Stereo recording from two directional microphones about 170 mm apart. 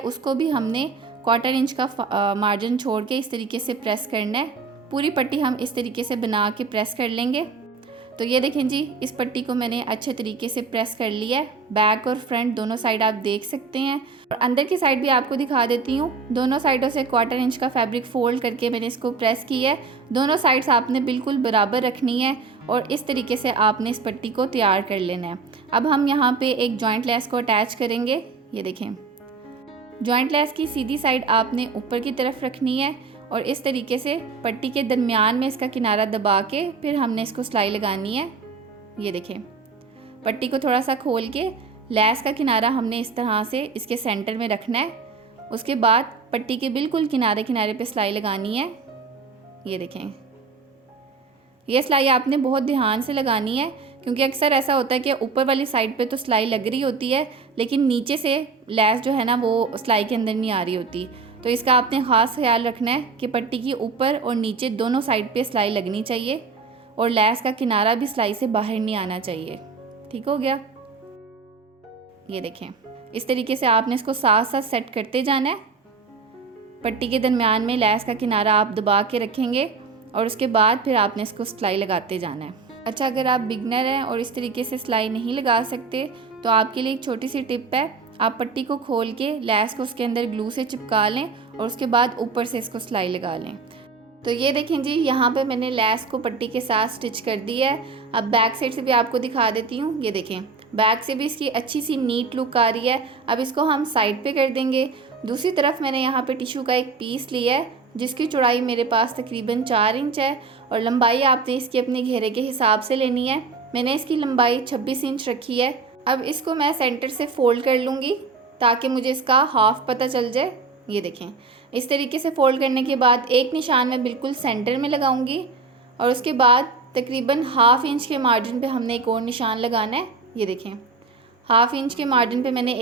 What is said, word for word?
उसको भी हमने क्वार्टर इंच का मार्जिन छोड़ के इस तरीके से प्रेस करना है। पूरी पट्टी हम इस तरीके से बना के प्रेस कर लेंगे। तो ये देखें जी, इस पट्टी को मैंने अच्छे तरीके से प्रेस कर लिया है। बैक और फ्रंट दोनों साइड आप देख सकते हैं। और अंदर की साइड भी आपको दिखा देती हूँ। दोनों साइडों से क्वार्टर इंच का फैब्रिक फोल्ड करके मैंने इसको प्रेस किया है। दोनों साइड्स आपने बिल्कुल बराबर रखनी है और इस तरीके से आपने इस पट्टी को तैयार कर लेना है। अब हम यहाँ पे एक जॉइंट लेस को अटैच करेंगे। ये देखें, जॉइंट लेस की सीधी साइड आपने ऊपर की तरफ रखनी है और इस तरीके से पट्टी के दरमियान में इसका किनारा दबा के फिर हमने इसको सिलाई लगानी है। ये देखें, पट्टी को थोड़ा सा खोल के लेस का किनारा हमने इस तरह से इसके सेंटर में रखना है। उसके बाद पट्टी के बिल्कुल किनारे किनारे पे सिलाई लगानी है। ये देखें, ये सिलाई आपने बहुत ध्यान से लगानी है क्योंकि अक्सर ऐसा होता है कि ऊपर वाली साइड पे तो सिलाई लग रही होती है लेकिन नीचे से लेस जो है ना वो सिलाई के अंदर नहीं आ रही होती। तो इसका आपने ख़ास ख्याल रखना है कि पट्टी की ऊपर और नीचे दोनों साइड पे सिलाई लगनी चाहिए और लेस का किनारा भी सिलाई से बाहर नहीं आना चाहिए। ठीक हो गया। ये देखें, इस तरीके से आपने इसको साथ साथ सेट करते जाना है। पट्टी के दरमियान में लेस का किनारा आप दबा के रखेंगे और उसके बाद फिर आपने इसको सिलाई लगाते जाना है। अच्छा, अगर आप बिगनर हैं और इस तरीके से सिलाई नहीं लगा सकते तो आपके लिए एक छोटी सी टिप है। आप पट्टी को खोल के लेस को उसके अंदर ग्लू से चिपका लें और उसके बाद ऊपर से इसको सिलाई लगा लें। तो ये देखें जी, यहाँ पे मैंने लेस को पट्टी के साथ स्टिच कर दिया है। अब बैक साइड से भी आपको दिखा देती हूँ। ये देखें, बैक से भी इसकी अच्छी सी नीट लुक आ रही है। अब इसको हम साइड पे कर देंगे। दूसरी तरफ मैंने यहाँ पे टिश्यू का एक पीस लिया है जिसकी चौड़ाई मेरे पास तकरीबन चार इंच है और लंबाई आपने इसकी अपने घेरे के हिसाब से लेनी है। मैंने इसकी लंबाई छब्बीस इंच रखी है। अब इसको मैं सेंटर से फोल्ड कर लूँगी ताकि मुझे इसका हाफ पता चल जाए। ये देखें, इस तरीके से फोल्ड करने के बाद एक निशान मैं बिल्कुल सेंटर में लगाऊंगी और उसके बाद तकरीबन हाफ इंच के मार्जिन पे हमने एक और निशान लगाना है। ये देखें, हाफ इंच के मार्जिन पे मैंने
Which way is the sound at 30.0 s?
30° right (ahead or behind).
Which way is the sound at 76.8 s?
35° right (ahead or behind).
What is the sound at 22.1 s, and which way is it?
A woman's voice, 30° right (ahead or behind).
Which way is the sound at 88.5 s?
30° right (ahead or behind).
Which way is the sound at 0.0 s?
25° right (ahead or behind).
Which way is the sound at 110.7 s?
30° right (ahead or behind).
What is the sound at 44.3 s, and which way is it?
A woman's voice, 35° right (ahead or behind).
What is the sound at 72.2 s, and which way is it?
A woman's voice, 35° right (ahead or behind).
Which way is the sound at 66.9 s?
35° right (ahead or behind).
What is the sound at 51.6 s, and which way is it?
A woman's voice, 35° right (ahead or behind).